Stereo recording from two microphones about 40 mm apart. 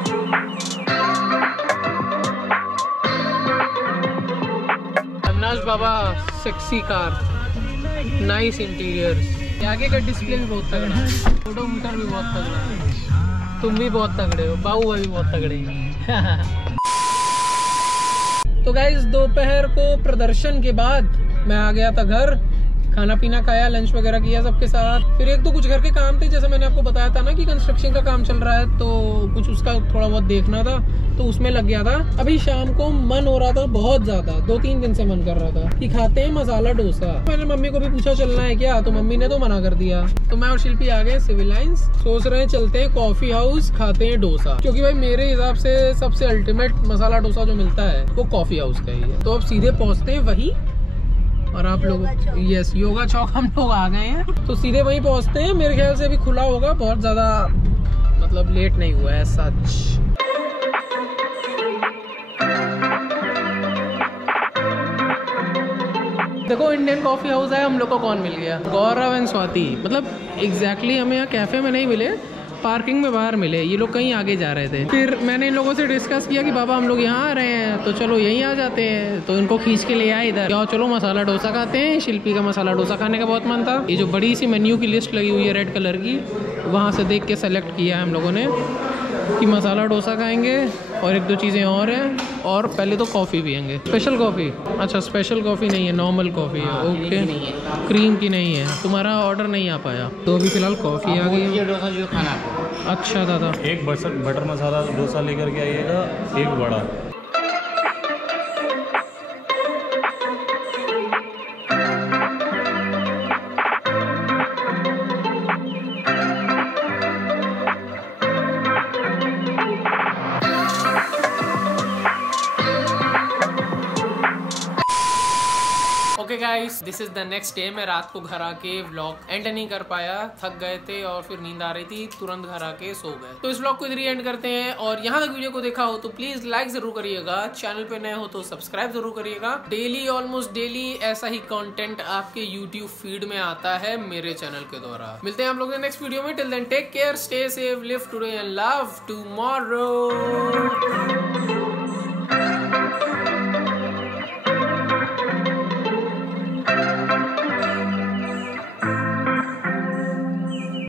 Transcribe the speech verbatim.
अविनाश बाबा sexy car, nice interiors, आगे का display भी बहुत तगड़ा है, फोटोमीटर भी बहुत तगड़ा है, तुम भी बहुत तगड़े हो, बाबू भाई भी बहुत तगड़े हैं। तो गाइस दोपहर को प्रदर्शन के बाद मैं आ गया था घर, खाना पीना खाया, लंच वगैरह किया सबके साथ। फिर एक तो कुछ घर के काम थे, जैसे मैंने आपको बताया था ना कि कंस्ट्रक्शन का काम चल रहा है, तो कुछ उसका थोड़ा बहुत देखना था, तो उसमें लग गया था। अभी शाम को मन हो रहा था बहुत ज्यादा, दो तीन दिन से मन कर रहा था कि खाते हैं मसाला डोसा। मैंने मम्मी को भी पूछा चलना है क्या, तो मम्मी ने तो मना कर दिया। तो मैं और शिल्पी आ गए सिविल लाइंस, सोच रहे हैं चलते हैं कॉफी हाउस, खाते हैं डोसा, क्योंकि भाई मेरे हिसाब से सबसे अल्टीमेट मसाला डोसा जो मिलता है वो कॉफी हाउस का ही है। तो अब सीधे पहुँचते हैं वही, और आप लोग यस योगा चौक हम लोग आ गए हैं, तो सीधे वहीं पहुंचते हैं। मेरे ख्याल से अभी खुला होगा, बहुत ज्यादा मतलब लेट नहीं हुआ है सच। देखो इंडियन कॉफी हाउस है, हम लोग को कौन मिल गया, गौरव एंड स्वाति। मतलब एग्जैक्टली हमें यहाँ कैफे में नहीं मिले, पार्किंग में बाहर मिले, ये लोग कहीं आगे जा रहे थे। फिर मैंने इन लोगों से डिस्कस किया कि बाबा हम लोग यहाँ आ रहे हैं, तो चलो यहीं आ जाते हैं। तो इनको खींच के ले आए इधर, क्या चलो मसाला डोसा खाते हैं। शिल्पी का मसाला डोसा खाने का बहुत मन था। ये जो बड़ी सी मेन्यू की लिस्ट लगी हुई है रेड कलर की, वहाँ से देख के सेलेक्ट किया है हम लोगों ने कि मसाला डोसा खाएंगे, और एक दो चीज़ें और हैं, और पहले तो कॉफ़ी पियेंगे। स्पेशल कॉफ़ी, अच्छा स्पेशल कॉफ़ी नहीं है, नॉर्मल कॉफ़ी है। ओके, क्रीम की नहीं है, तुम्हारा ऑर्डर नहीं आ पाया, तो अभी फिलहाल कॉफ़ी आ गई है। डोसा जो खाना अच्छा दादा, एक बटर मसाला डोसा लेकर के आइएगा, एक बड़ा। Guys this is the next day. मैं रात को घर आके व्लॉग एंड नहीं कर पाया, थक गए थे और फिर नींद आ रही थी, तुरंत घर आके सो गए। तो इस व्लॉग को इधर ही एंड करते हैं, और यहाँ तक वीडियो को देखा हो तो प्लीज लाइक जरूर करिएगा, चैनल पे नए हो तो सब्सक्राइब जरूर करिएगा। डेली ऑलमोस्ट डेली ऐसा ही कंटेंट आपके यूट्यूब फीड में आता है मेरे चैनल के द्वारा। मिलते हैं हम लोग नेक्स्ट वीडियो में। Till then take care, stay safe, live today and love tomorrow.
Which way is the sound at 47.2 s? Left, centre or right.
Centre.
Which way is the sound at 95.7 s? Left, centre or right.
Centre.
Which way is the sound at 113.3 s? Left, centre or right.
Centre.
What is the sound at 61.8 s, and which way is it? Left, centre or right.
Music, centre.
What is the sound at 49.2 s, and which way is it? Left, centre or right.
Speech, centre.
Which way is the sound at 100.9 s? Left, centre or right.
Centre.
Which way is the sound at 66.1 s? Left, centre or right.
Centre.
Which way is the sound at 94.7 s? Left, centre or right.
Centre.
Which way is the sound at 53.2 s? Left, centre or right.
Right.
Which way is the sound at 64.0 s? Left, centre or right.
Centre.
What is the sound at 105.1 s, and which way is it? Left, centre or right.
A man's voice, left.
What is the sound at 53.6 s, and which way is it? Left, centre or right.
Speech, right.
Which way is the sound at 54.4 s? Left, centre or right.
Right.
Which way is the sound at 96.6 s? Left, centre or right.
Right.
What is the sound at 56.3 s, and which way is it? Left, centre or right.
Speech, right.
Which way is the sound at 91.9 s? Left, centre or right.
Centre.